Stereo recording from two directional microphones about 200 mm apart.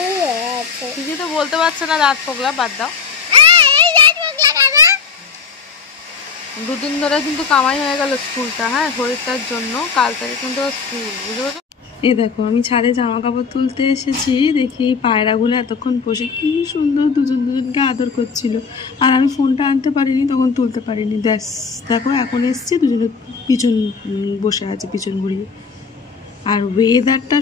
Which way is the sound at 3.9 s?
25° right (ahead or behind).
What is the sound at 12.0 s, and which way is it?
A woman's voice, 25° left (ahead or behind).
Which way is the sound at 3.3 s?
30° right (ahead or behind).